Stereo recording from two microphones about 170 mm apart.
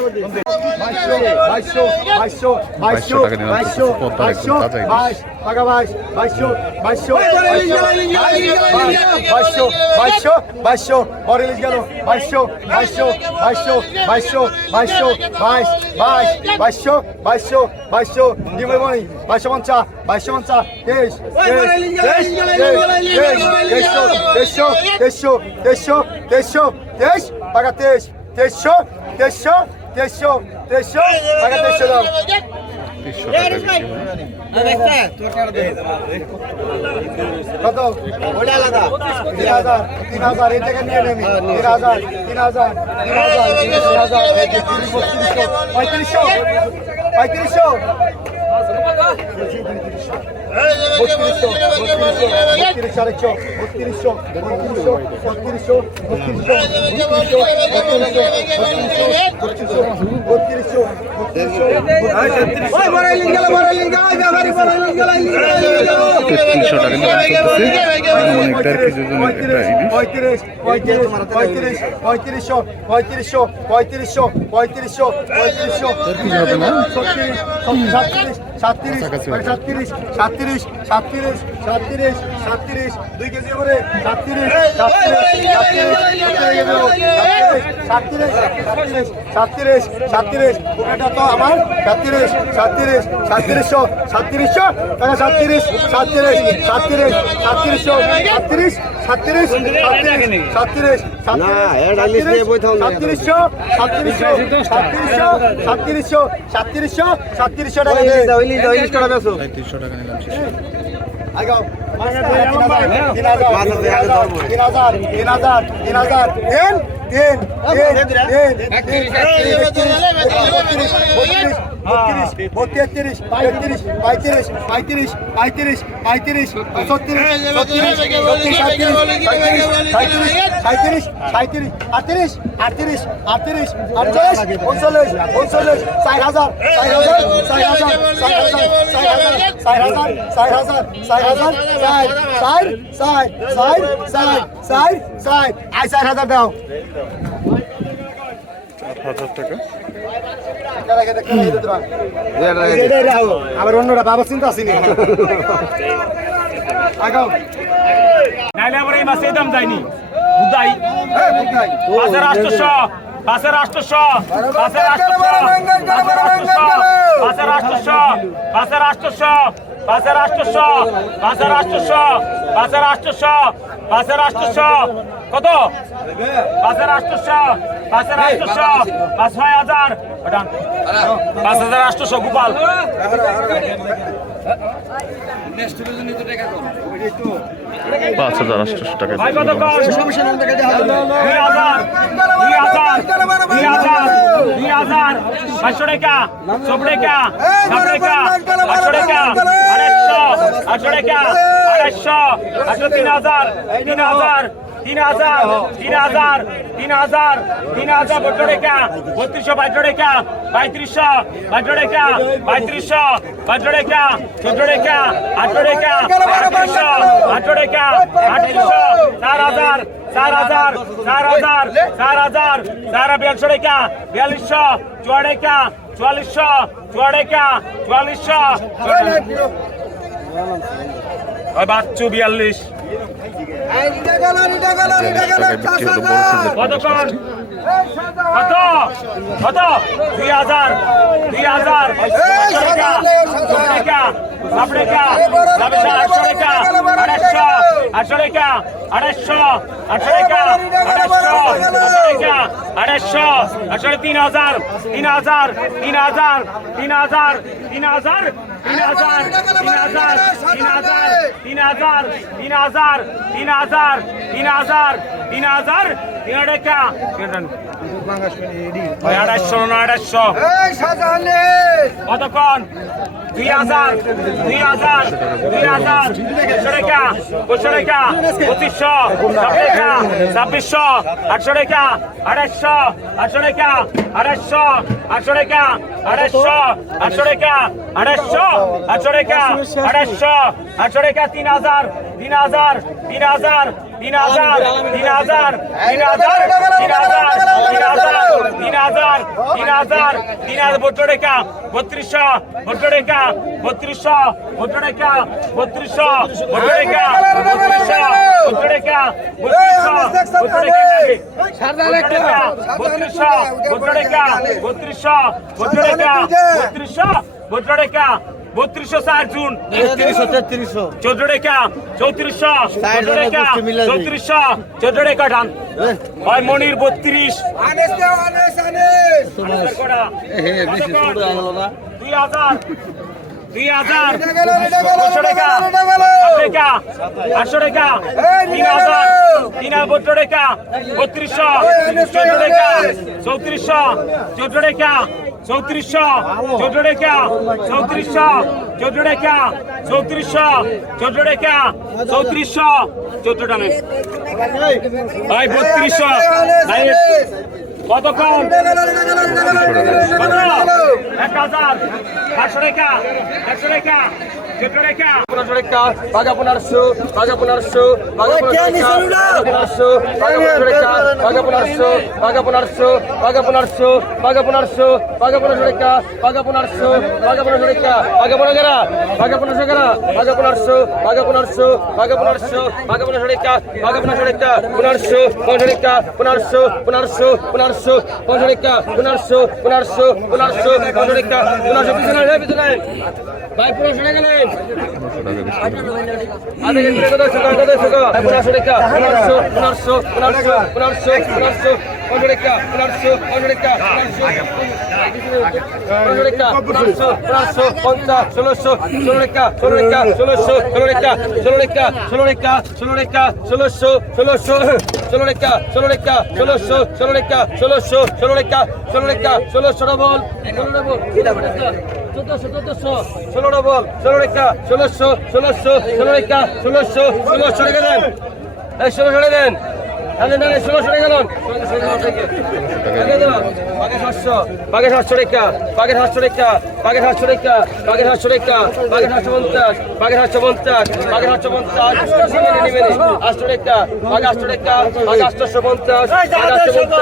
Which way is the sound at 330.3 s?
70° left (ahead or behind).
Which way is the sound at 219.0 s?
Centre (ahead or behind).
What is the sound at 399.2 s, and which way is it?
Speech, 5° right (ahead or behind).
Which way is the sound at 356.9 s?
30° right (ahead or behind).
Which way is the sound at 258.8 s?
30° left (ahead or behind).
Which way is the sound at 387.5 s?
20° left (ahead or behind).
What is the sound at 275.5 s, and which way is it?
Speech, 15° right (ahead or behind).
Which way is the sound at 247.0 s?
Centre (ahead or behind).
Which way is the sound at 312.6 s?
25° right (ahead or behind).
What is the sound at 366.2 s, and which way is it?
A man's voice, 15° left (ahead or behind).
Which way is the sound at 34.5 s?
65° right (ahead or behind).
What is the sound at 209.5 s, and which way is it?
Speech, 10° left (ahead or behind).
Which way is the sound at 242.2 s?
20° right (ahead or behind).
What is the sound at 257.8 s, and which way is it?
Speech, 40° left (ahead or behind).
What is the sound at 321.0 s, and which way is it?
A man's voice, 10° left (ahead or behind).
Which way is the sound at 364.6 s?
80° left.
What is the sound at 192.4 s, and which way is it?
A man's voice, centre (ahead or behind).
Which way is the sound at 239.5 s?
Centre (ahead or behind).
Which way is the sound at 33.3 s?
40° left (ahead or behind).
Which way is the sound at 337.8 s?
15° right (ahead or behind).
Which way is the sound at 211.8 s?
5° left (ahead or behind).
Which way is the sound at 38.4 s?
50° right (ahead or behind).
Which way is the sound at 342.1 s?
5° right (ahead or behind).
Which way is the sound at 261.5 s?
45° left (ahead or behind).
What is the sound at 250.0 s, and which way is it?
Speech, 15° right (ahead or behind).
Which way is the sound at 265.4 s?
35° right (ahead or behind).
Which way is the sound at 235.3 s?
20° right (ahead or behind).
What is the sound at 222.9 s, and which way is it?
A man's voice, 10° left (ahead or behind).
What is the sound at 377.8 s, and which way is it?
A man's voice, 25° left (ahead or behind).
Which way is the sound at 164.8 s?
10° right (ahead or behind).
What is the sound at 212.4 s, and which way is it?
A man's voice, centre (ahead or behind).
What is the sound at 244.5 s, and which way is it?
Speech, 10° right (ahead or behind).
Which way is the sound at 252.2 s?
Centre (ahead or behind).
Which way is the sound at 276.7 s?
5° right (ahead or behind).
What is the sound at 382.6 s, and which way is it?
A man's voice, 5° right (ahead or behind).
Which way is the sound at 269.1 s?
15° right (ahead or behind).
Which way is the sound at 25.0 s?
Centre (ahead or behind).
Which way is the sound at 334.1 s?
35° right (ahead or behind).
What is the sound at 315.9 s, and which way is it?
A man's voice, 20° right (ahead or behind).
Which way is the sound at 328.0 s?
65° right (ahead or behind).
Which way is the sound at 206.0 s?
5° left (ahead or behind).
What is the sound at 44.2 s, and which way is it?
A man's voice, 30° right (ahead or behind).